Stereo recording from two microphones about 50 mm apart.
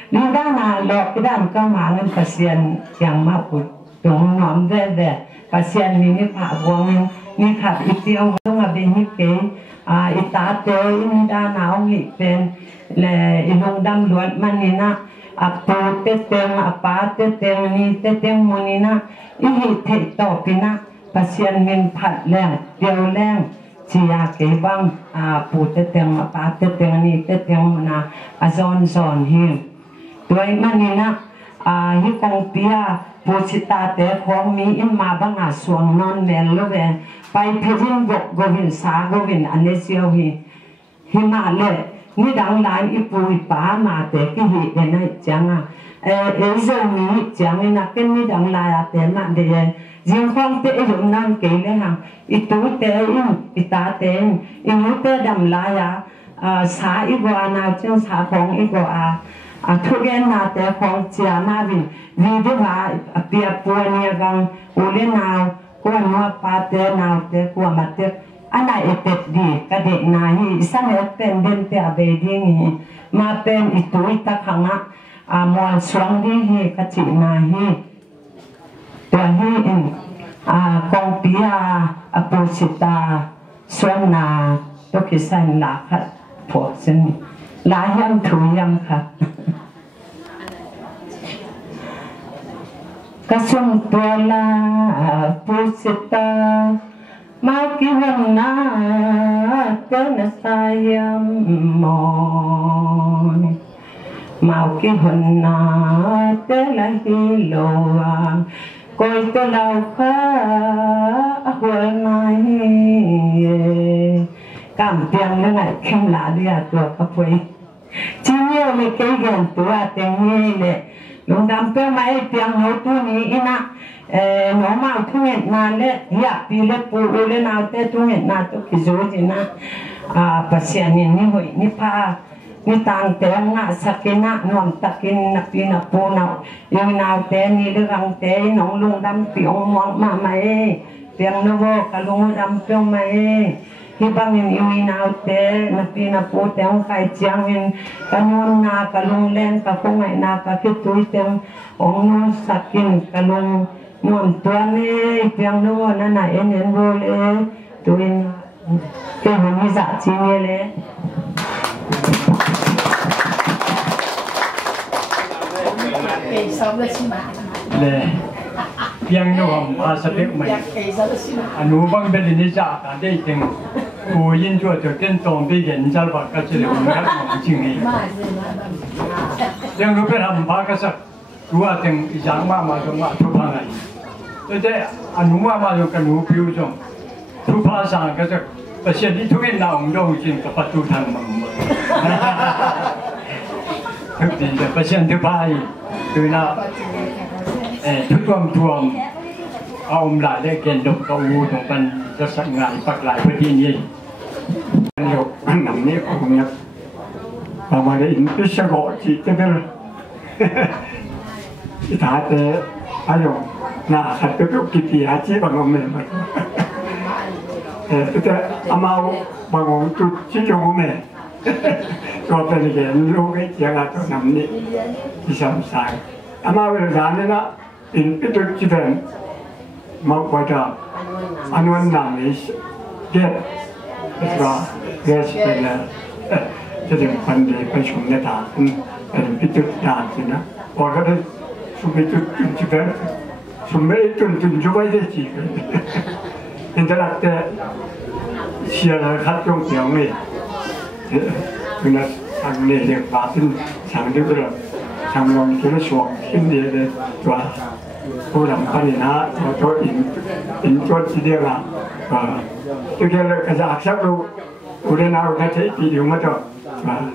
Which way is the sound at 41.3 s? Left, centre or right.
Left.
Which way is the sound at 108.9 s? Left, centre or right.
Left.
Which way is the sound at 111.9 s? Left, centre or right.
Centre.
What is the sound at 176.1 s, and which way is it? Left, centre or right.
A woman's voice, centre.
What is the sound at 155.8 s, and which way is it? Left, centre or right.
A man's voice, left.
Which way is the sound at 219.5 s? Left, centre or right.
Left.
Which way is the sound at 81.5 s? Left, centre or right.
Left.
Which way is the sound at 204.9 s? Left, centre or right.
Centre.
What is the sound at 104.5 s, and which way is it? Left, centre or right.
Speech, centre.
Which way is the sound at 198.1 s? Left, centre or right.
Left.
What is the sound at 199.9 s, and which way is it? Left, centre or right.
Speech, left.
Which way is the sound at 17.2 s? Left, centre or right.
Left.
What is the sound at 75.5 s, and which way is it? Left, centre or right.
Speech, left.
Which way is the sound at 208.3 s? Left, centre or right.
Left.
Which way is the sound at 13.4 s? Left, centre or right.
Centre.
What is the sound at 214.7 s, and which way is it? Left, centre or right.
Speech, left.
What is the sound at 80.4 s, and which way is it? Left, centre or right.
A woman's voice, left.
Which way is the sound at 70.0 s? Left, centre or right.
Left.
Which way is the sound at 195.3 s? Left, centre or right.
Centre.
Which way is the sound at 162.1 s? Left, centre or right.
Centre.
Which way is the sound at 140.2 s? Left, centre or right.
Left.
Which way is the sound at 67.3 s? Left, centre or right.
Left.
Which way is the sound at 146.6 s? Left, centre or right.
Left.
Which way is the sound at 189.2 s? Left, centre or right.
Left.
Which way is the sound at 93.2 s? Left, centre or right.
Left.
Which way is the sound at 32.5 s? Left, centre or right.
Left.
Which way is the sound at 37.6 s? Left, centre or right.
Left.